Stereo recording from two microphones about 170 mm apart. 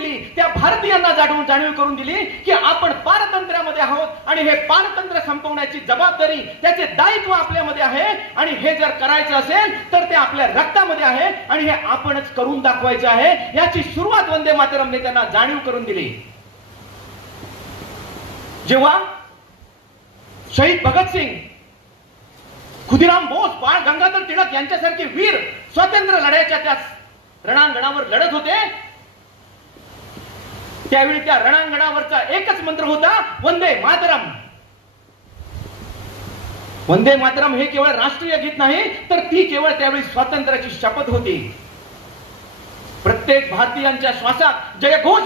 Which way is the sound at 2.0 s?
30° right (ahead or behind).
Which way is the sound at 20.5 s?
35° right (ahead or behind).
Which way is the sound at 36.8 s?
35° right (ahead or behind).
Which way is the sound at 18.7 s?
35° right (ahead or behind).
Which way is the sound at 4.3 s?
35° right (ahead or behind).